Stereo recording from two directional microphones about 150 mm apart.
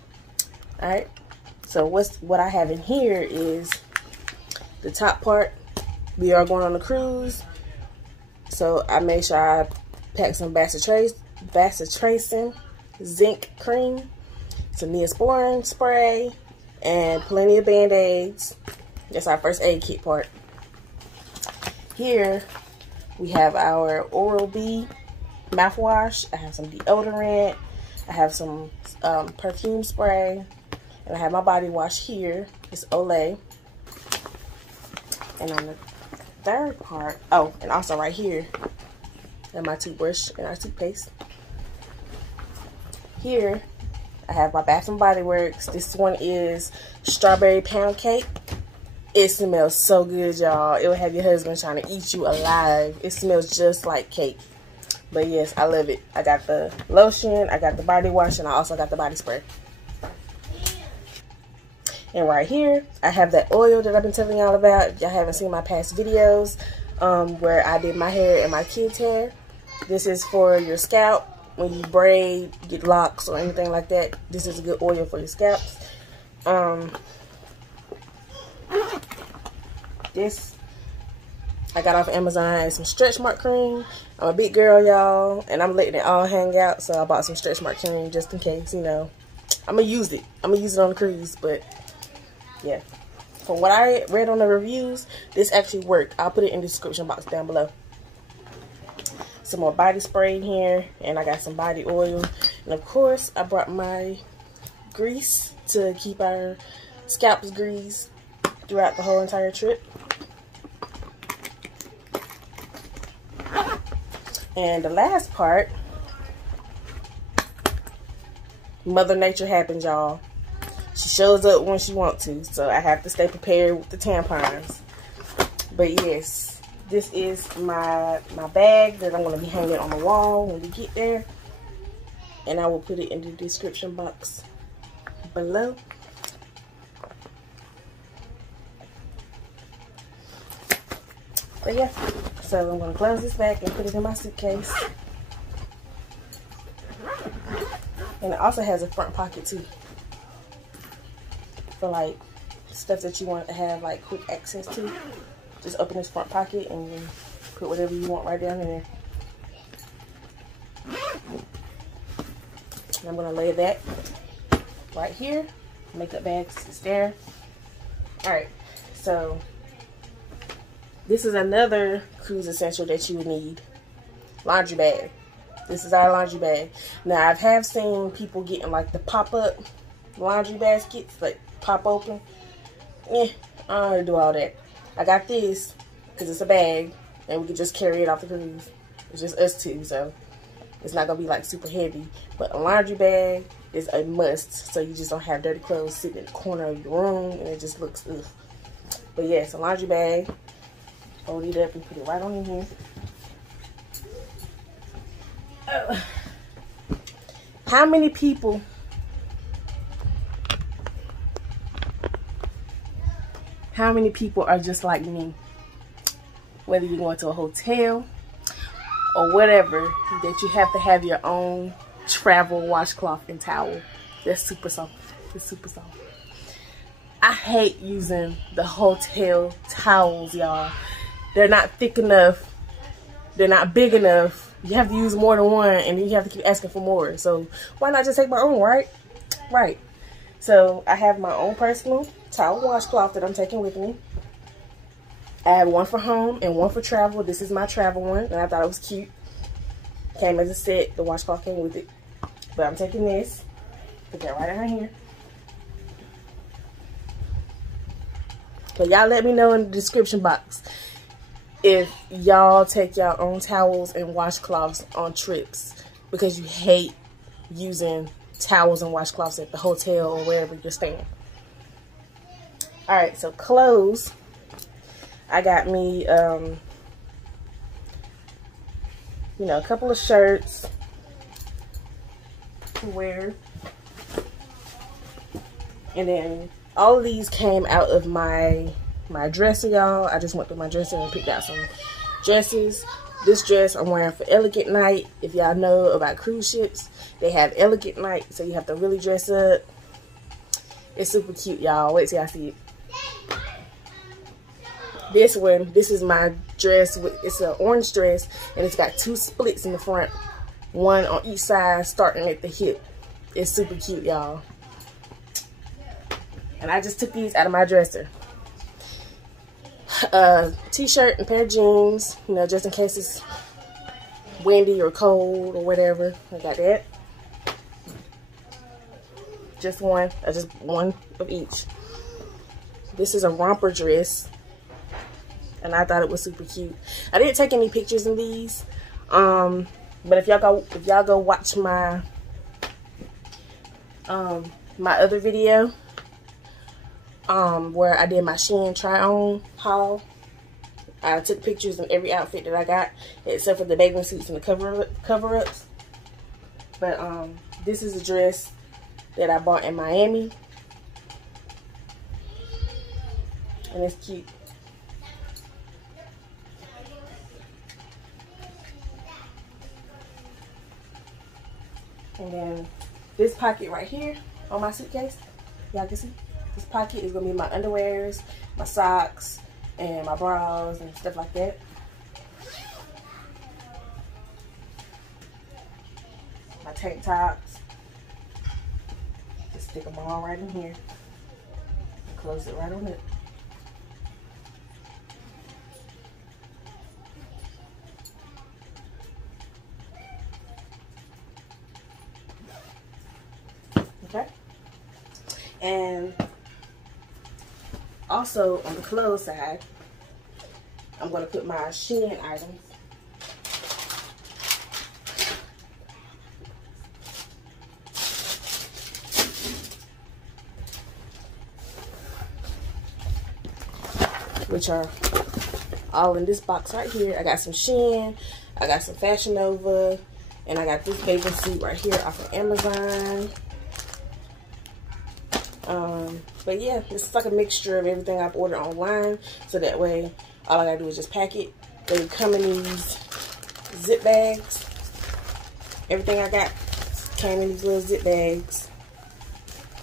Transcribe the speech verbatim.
All right. So what's what I have in here is the top part. We are going on a cruise, so I made sure I packed some bacitracin zinc cream, some Neosporin spray, and plenty of Band-Aids. That's our first aid kit part. Here we have our Oral-B mouthwash. I have some deodorant. I have some um, perfume spray. And I have my body wash here. It's Olay. And on the third part, oh, and also right here, and my toothbrush and our toothpaste. Here, I have my Bath and Body Works. This one is Strawberry Pound Cake. It smells so good, y'all. It will have your husband trying to eat you alive. It smells just like cake. But yes, I love it. I got the lotion, I got the body wash, and I also got the body spray. And right here, I have that oil that I've been telling y'all about. If y'all haven't seen my past videos um, where I did my hair and my kids' hair. This is for your scalp. When you braid, get locks, or anything like that, this is a good oil for your scalps. Um, this, I got off Amazon. It's some stretch mark cream. I'm a big girl, y'all, and I'm letting it all hang out. So I bought some stretch mark cream just in case, you know. I'm going to use it. I'm going to use it on the cruise, but... yeah, from what I read on the reviews, this actually worked. I'll put it in the description box down below. Some more body spray in here, and I got some body oil. And of course, I brought my grease to keep our scalps greased throughout the whole entire trip. And the last part, Mother Nature happens, y'all. She shows up when she wants to, so I have to stay prepared with the tampons. But yes, this is my my bag that I'm going to be hanging on the wall when we get there. And I will put it in the description box below. But yeah, so I'm going to close this back and put it in my suitcase. And it also has a front pocket too, for like stuff that you want to have like quick access to. Just open this front pocket and then put whatever you want right down in there. And I'm gonna lay that right here. Makeup bags is there. All right, so this is another cruise essential that you would need. Laundry bag. This is our laundry bag. Now I have seen people getting like the pop-up laundry baskets, like pop open. Yeah, I don't really do all that. I got this because it's a bag and we can just carry it off the cruise. It's just us two, so it's not gonna be like super heavy. But a laundry bag is a must, so you just don't have dirty clothes sitting in the corner of your room and it just looks ugh. But yes, a laundry bag. Fold it up and put it right on in here. Oh. How many people How many people are just like me? Whether you're going to a hotel or whatever, that you have to have your own travel washcloth and towel. That's super soft. It's super soft. I hate using the hotel towels, y'all. They're not thick enough. They're not big enough. You have to use more than one, and then you have to keep asking for more. So why not just take my own, right? Right. So I have my own personal towel washcloth that I'm taking with me. I have one for home and one for travel. This is my travel one, and I thought it was cute. Came as a set. The washcloth came with it. But I'm taking this. Put that right down here. But y'all let me know in the description box if y'all take your own towels and washcloths on trips because you hate using towels and washcloths at the hotel or wherever you're staying. Alright, so clothes. I got me, um, you know, a couple of shirts to wear. And then all of these came out of my my dresser, y'all. I just went through my dresser and picked out some dresses. This dress I'm wearing for Elegant Night. If y'all know about cruise ships, they have Elegant Night, so you have to really dress up. It's super cute, y'all. Wait till y'all see it. This one, this is my dress. It's an orange dress, and it's got two splits in the front, one on each side, starting at the hip. It's super cute, y'all. And I just took these out of my dresser. Uh, t-shirt and pair of jeans, you know, just in case it's windy or cold or whatever. I got that. Just one, uh, just one of each. This is a romper dress, and I thought it was super cute. I didn't take any pictures in these, um, but if y'all go, if y'all go watch my, um, my other video. Um, where I did my Shein try-on haul. I took pictures in every outfit that I got, except for the bathing suits and the cover cover-ups. But um, this is a dress that I bought in Miami, and it's cute. And then this pocket right here on my suitcase, y'all can see. This pocket is going to be my underwears, my socks, and my bras and stuff like that. My tank tops. Just stick them all right in here. Close it right on it. Okay. And also, on the clothes side, I'm going to put my Shein items. Which are all in this box right here. I got some Shein, I got some Fashion Nova, and I got this bathing suit right here off of Amazon. Um, but yeah, it's like a mixture of everything I've ordered online, so that way all I gotta do is just pack it. They come in these zip bags. Everything I got came in these little zip bags.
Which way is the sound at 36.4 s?
20° right (ahead or behind).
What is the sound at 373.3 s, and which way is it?
A woman's voice, 15° right (ahead or behind).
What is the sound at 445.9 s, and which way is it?
Speech, 40° right (ahead or behind).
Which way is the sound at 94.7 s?
25° right (ahead or behind).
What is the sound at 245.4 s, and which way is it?
Speech, 20° right (ahead or behind).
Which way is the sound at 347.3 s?
25° right (ahead or behind).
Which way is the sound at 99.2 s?
20° right (ahead or behind).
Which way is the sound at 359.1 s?
35° right (ahead or behind).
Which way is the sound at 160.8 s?
Centre (ahead or behind).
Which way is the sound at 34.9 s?
15° right (ahead or behind).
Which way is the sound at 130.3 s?
35° right (ahead or behind).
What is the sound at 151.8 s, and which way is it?
Speech, 20° right (ahead or behind).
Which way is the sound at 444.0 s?
30° right (ahead or behind).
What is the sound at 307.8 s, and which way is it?
Speech, 20° right (ahead or behind).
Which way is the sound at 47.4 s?
25° right (ahead or behind).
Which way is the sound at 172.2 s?
25° right (ahead or behind).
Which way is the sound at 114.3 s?
25° right (ahead or behind).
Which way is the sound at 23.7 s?
20° right (ahead or behind).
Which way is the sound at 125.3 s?
20° right (ahead or behind).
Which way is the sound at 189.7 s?
25° right (ahead or behind).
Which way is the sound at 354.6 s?
25° right (ahead or behind).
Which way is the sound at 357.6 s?
20° right (ahead or behind).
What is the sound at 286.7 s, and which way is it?
A child's voice, 25° right (ahead or behind).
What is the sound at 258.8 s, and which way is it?
Speech, 20° right (ahead or behind).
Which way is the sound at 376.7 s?
20° right (ahead or behind).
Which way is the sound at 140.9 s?
15° right (ahead or behind).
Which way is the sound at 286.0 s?
10° right (ahead or behind).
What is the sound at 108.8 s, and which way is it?
A woman's voice, 30° right (ahead or behind).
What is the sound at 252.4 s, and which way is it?
Speech, 20° right (ahead or behind).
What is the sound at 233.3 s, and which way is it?
Speech, 20° right (ahead or behind).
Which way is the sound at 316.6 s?
5° right (ahead or behind).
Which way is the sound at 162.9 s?
20° right (ahead or behind).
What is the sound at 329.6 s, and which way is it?
Speech, 10° right (ahead or behind).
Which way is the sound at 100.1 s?
35° right (ahead or behind).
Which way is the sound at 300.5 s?
25° right (ahead or behind).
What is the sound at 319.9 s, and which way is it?
Speech, 25° right (ahead or behind).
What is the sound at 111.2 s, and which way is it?
Sewing machine, centre (ahead or behind).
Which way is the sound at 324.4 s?
25° right (ahead or behind).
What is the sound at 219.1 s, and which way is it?
A woman's voice, 10° right (ahead or behind).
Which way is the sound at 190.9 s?
25° right (ahead or behind).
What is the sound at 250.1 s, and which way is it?
A woman's voice, 25° right (ahead or behind).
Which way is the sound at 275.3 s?
15° right (ahead or behind).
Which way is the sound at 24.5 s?
20° right (ahead or behind).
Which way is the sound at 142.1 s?
20° right (ahead or behind).